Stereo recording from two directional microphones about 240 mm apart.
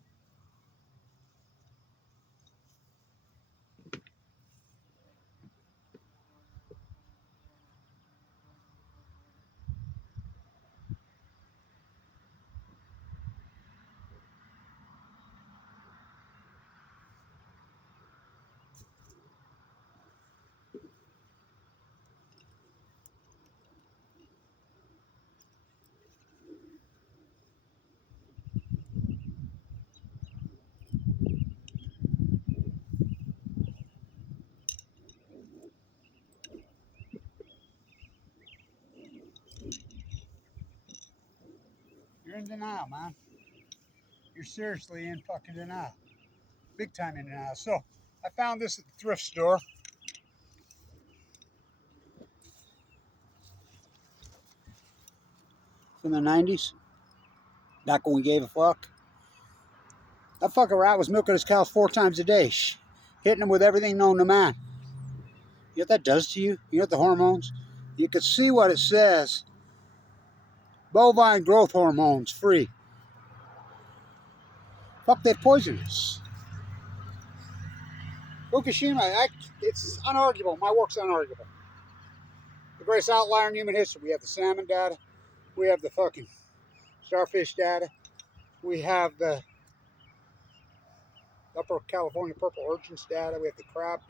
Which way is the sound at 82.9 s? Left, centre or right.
Centre.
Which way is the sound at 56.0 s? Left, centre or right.
Right.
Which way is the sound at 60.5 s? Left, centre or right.
Right.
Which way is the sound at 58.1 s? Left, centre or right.
Centre.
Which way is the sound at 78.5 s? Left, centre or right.
Centre.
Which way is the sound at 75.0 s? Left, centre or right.
Centre.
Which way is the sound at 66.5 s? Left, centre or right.
Right.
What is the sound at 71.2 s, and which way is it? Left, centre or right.
Speech, right.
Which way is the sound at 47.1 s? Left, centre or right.
Centre.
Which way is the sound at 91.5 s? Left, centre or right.
Centre.